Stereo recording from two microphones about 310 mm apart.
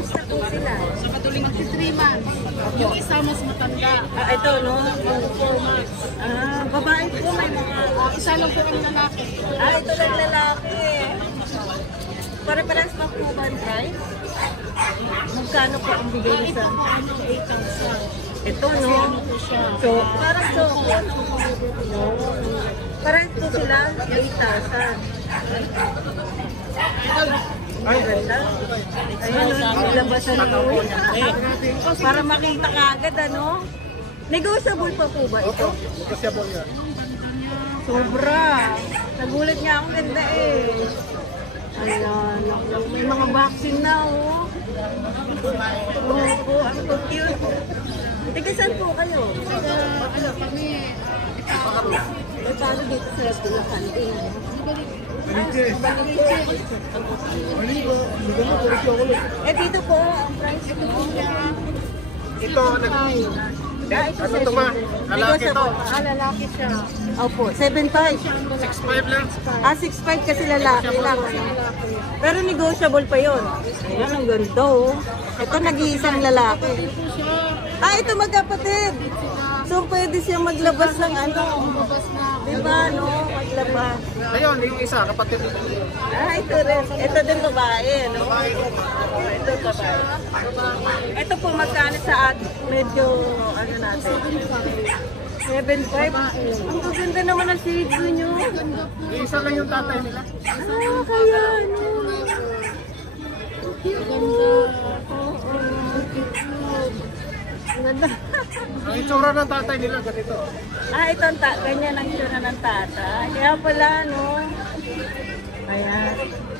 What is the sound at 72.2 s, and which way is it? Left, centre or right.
Speech, centre.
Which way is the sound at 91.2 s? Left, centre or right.
Centre.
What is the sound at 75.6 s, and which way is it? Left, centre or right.
Speech, centre.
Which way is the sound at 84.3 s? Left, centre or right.
Centre.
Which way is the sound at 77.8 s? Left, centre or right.
Centre.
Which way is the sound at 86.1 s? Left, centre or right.
Centre.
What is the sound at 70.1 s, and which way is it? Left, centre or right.
Speech, centre.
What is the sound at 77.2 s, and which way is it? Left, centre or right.
Hubbub, centre.